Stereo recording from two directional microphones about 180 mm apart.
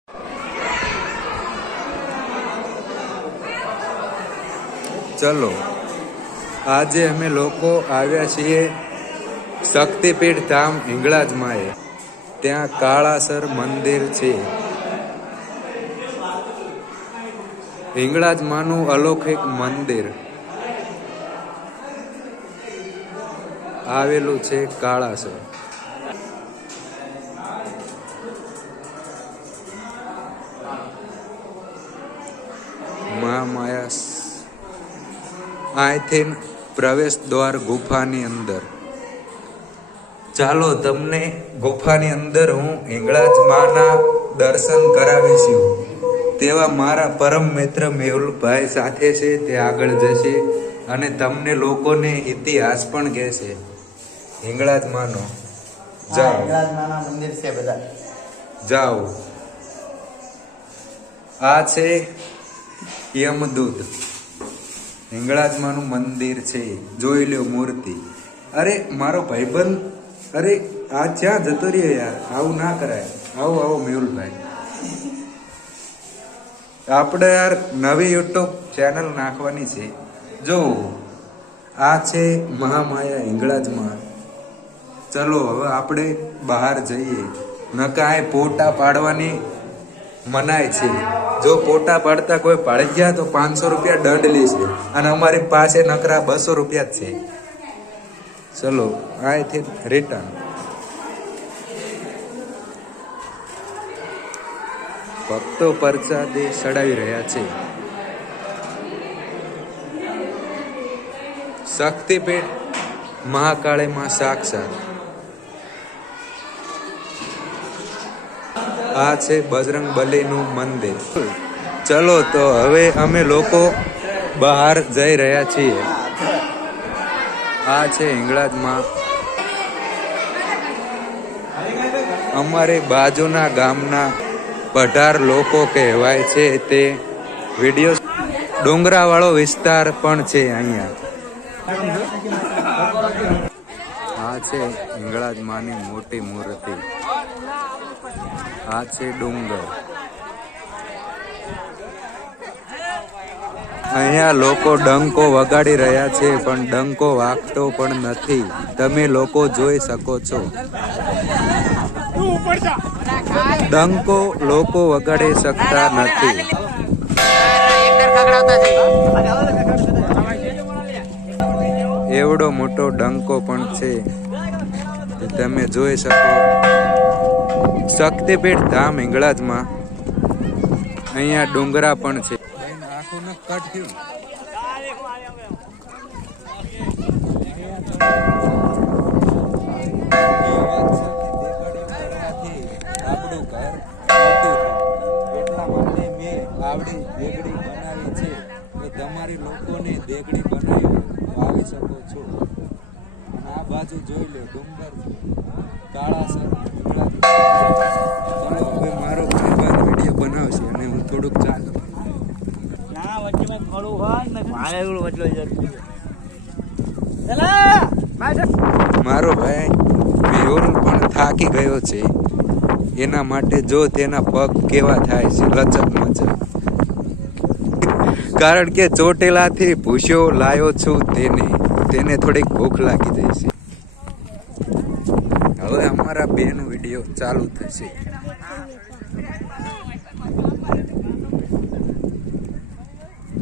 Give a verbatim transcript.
ચલો આજે અમે લોકો આવ્યા છીએ શક્તિપીઠ ધામ હિંગળાજમાં. ત્યાં કાળાસર મંદિર છે. હિંગળાજમાંનું અલૌકિક મંદિર આવેલું છે કાળાસર. મહામાયા અહીંથી પ્રવેશ દ્વાર ગુફાની અંદર. ચાલો તમને ગુફાની અંદર હું હિંગળાજ માના દર્શન કરાવીશ. તેવા મારા પરમ મિત્ર મેહુલભાઈ સાથે છે, તે આગળ જશે અને તમને લોકોને ઇતિહાસ પણ કહેશે હિંગળાજ માનો. જાઓ, હિંગળાજ માના મંદિર છે બધા. જાઓ. આ છે યમદૂત. હિંગળાજ માનું મંદિર છે. જોઈ લ્યો મૂર્તિ. અરે મારો ભાઈબંધ, અરે આ ક્યાં જતો રહ્યો યાર? આવું ના કરાય. આવો આવો મેહુલભાઈ. આપણે યાર નવી યુટ્યુબ ચેનલ નાખવાની છે. જો આ છે મહામાયા હિંગળાજમાં. ચલો હવે આપણે બહાર જઈએ. નકાય ફોટા પાડવાની મનાય છે. જો ફોટા પાડતા કોઈ પાડી ગયા તો પાંચસો રૂપિયા દંડ લેશે અને અમારી પાસે નકરા બસો રૂપિયા જ છે. ચલો અહીંથી રિટર્ન. ભક્તો પ્રસાદી ચડાવી રહ્યા છે. શક્તિપીઠ મહાકાળીમાં સાક્ષાત. આ છે બજરંગ બલીનું મંદિર. ચલો તો હવે અમે લોકો બહાર જઈ રહ્યા છીએ. આ છે હિંગળાજમાં. અમારે બાજુના ગામના પઢાર લોકો કહેવાય છે. તે વિડીયો ડુંગરાવાળો વિસ્તાર પણ છે અહીંયા. આ છે હિંગળાજ માની મોટી મૂર્તિ. આ છે ડુંગર. અહીંયા લોકો ડંકો વગાડી રહ્યા છે, પણ ડંકો વાગતો પણ નથી. તમે લોકો જોઈ શકો છો. ડંકો લોકો વગાડી શકતા નથી. એવડો મોટો ડંકો પણ છે, તમે જોઈ શકો. શક્તિપીઠ ધામ હિંગળાજમાં. અહીંયા ડુંગરા પણ છે. આવડી દેગડી બનાવી છે, તો તમારી લોકોને દેગડી બનાવી આવી શકો છો. આ બાજુ જોઈ લો ડુંગર, કાળાસર. હવે મારો ભાઈબંધ વિડીયો બનાવશે અને હું થોડુંક ચાલુ. મારો ભાઈ મેહુલ પણ થાકી ગયો છે. એના માટે જો તેના પગ કેવા થાય છે, લચક મચક. કારણ કે ચોટેલાથી ભૂસ્યો લાયો છું તેને તેને થોડીક ભૂખ લાગી જાય છે. હવે અમારા બેનો વિડીયો ચાલુ થશે.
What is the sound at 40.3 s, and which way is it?
A man's voice, centre (ahead or behind).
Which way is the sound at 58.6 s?
5° right (ahead or behind).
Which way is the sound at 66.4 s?
10° right (ahead or behind).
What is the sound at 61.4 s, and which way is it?
A man's voice, 10° right (ahead or behind).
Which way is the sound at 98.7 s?
10° right (ahead or behind).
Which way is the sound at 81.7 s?
15° right (ahead or behind).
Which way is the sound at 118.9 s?
Centre (ahead or behind).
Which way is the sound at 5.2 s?
15° right (ahead or behind).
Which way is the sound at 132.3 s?
10° right (ahead or behind).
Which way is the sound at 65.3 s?
15° right (ahead or behind).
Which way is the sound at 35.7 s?
Centre (ahead or behind).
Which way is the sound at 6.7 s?
10° right (ahead or behind).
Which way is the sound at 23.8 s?
10° right (ahead or behind).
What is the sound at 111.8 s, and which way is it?
A man's voice, 5° right (ahead or behind).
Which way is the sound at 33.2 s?
Centre (ahead or behind).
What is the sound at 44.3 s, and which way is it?
A man's voice, 10° right (ahead or behind).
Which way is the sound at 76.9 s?
10° right (ahead or behind).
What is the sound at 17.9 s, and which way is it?
Speech, 10° right (ahead or behind).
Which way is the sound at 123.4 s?
10° right (ahead or behind).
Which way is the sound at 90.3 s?
10° right (ahead or behind).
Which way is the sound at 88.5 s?
20° right (ahead or behind).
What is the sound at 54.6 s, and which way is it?
A man's voice, 10° right (ahead or behind).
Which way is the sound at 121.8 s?
Centre (ahead or behind).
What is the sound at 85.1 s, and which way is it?
A man's voice, 15° right (ahead or behind).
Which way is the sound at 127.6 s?
10° left (ahead or behind).